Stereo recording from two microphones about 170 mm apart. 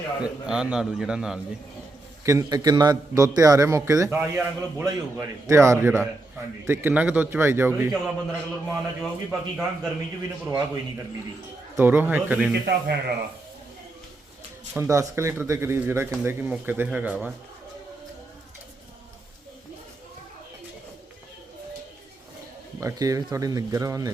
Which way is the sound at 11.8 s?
10° right (ahead or behind).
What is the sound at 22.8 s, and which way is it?
Speech, 20° right (ahead or behind).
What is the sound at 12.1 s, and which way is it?
Speech, 10° right (ahead or behind).